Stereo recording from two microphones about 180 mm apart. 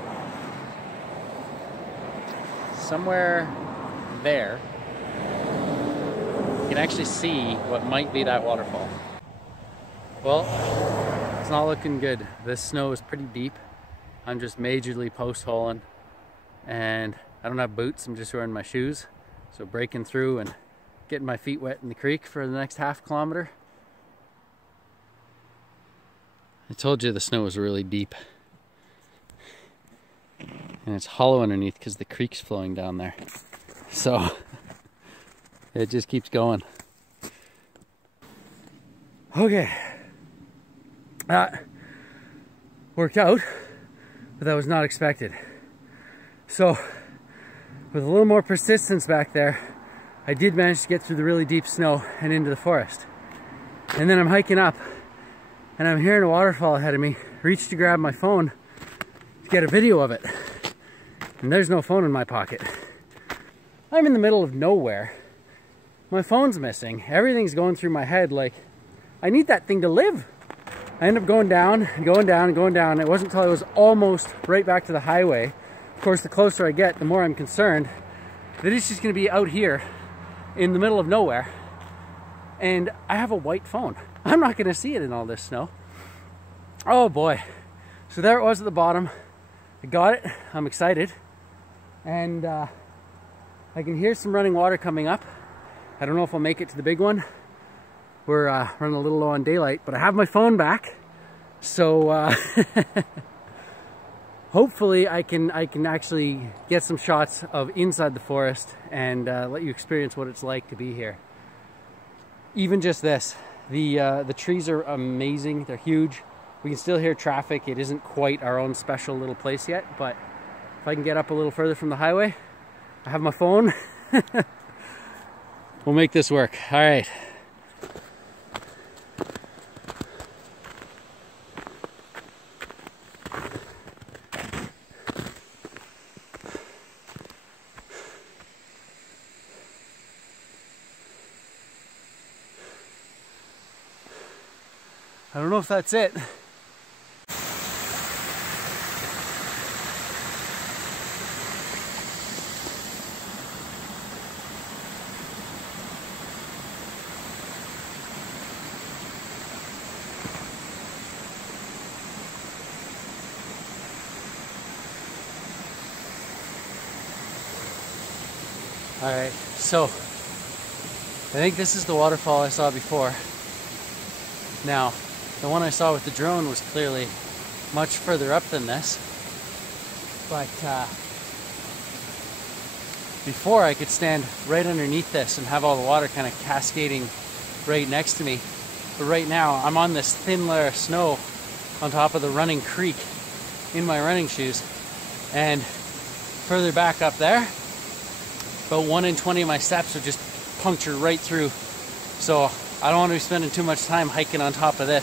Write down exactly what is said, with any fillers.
somewhere there, you can actually see what might be that waterfall. Well, it's not looking good. This snow is pretty deep. I'm just majorly post-holing, and I don't have boots, I'm just wearing my shoes. So breaking through and getting my feet wet in the creek for the next half kilometer. I told you the snow was really deep. And it's hollow underneath because the creek's flowing down there. So it just keeps going. Okay. That worked out, but that was not expected. So with a little more persistence back there, I did manage to get through the really deep snow and into the forest. And then I'm hiking up and I'm hearing a waterfall ahead of me. Reach to grab my phone to get a video of it. And there's no phone in my pocket. I'm in the middle of nowhere. My phone's missing. Everything's going through my head like, I need that thing to live. I end up going down, going down, going down. It wasn't until I was almost right back to the highway. Of course, the closer I get, the more I'm concerned that it's just gonna be out here in the middle of nowhere. And I have a white phone. I'm not gonna see it in all this snow. Oh boy. So there it was at the bottom. I got it, I'm excited. And uh, I can hear some running water coming up. I don't know if I'll make it to the big one. We're uh, running a little low on daylight, but I have my phone back. So uh, hopefully I can I can actually get some shots of inside the forest and uh, let you experience what it's like to be here. Even just this, the uh, the trees are amazing. They're huge. We can still hear traffic. It isn't quite our own special little place yet, but if I can get up a little further from the highway, I have my phone. We'll make this work. All right. I don't know if that's it. All right, so I think this is the waterfall I saw before. Now, the one I saw with the drone was clearly much further up than this, but uh, before I could stand right underneath this and have all the water kind of cascading right next to me. But right now I'm on this thin layer of snow on top of the running creek in my running shoes, and further back up there, about one in twenty of my steps are just punctured right through. So I don't want to be spending too much time hiking on top of this.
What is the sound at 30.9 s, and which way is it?
Speech, centre (ahead or behind).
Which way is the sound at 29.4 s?
Centre (ahead or behind).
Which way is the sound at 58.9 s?
15° left (ahead or behind).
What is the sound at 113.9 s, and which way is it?
Speech, 10° left (ahead or behind).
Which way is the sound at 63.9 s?
10° left (ahead or behind).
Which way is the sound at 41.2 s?
10° left (ahead or behind).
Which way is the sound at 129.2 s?
5° right (ahead or behind).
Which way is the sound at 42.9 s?
10° left (ahead or behind).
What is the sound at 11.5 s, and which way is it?
Speech, centre (ahead or behind).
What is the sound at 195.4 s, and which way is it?
Speech, 5° left (ahead or behind).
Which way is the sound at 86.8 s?
5° left (ahead or behind).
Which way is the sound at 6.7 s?
Centre (ahead or behind).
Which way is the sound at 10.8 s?
10° left (ahead or behind).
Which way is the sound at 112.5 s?
10° left (ahead or behind).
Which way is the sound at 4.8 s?
45° right (ahead or behind).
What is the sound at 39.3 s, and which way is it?
Speech, 15° left (ahead or behind).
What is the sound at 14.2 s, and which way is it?
Speech, centre (ahead or behind).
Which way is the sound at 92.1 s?
15° left (ahead or behind).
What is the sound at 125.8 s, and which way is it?
Speech, centre (ahead or behind).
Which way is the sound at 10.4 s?
35° left (ahead or behind).